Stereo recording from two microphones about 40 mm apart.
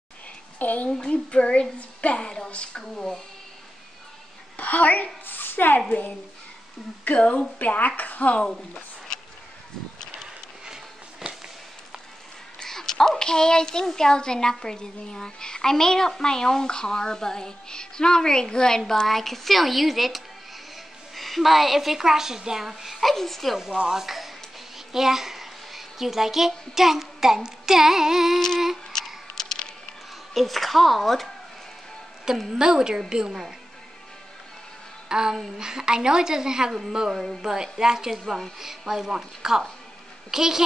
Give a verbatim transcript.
Angry Birds Battle School. Part seven. Go back home. Okay, I think that was enough for Disneyland. I made up my own car, but it's not very good, but I can still use it. But if it crashes down, I can still walk. Yeah, you like it? Dun, dun, dun. It's called the Motor Boomer. Um, I know it doesn't have a motor, but that's just what I want to call it. Okay, Cam?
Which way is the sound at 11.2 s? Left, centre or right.
Right.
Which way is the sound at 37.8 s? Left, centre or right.
Centre.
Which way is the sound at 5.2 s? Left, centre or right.
Left.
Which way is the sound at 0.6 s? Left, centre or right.
Left.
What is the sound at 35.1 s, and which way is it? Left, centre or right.
A woman's voice, centre.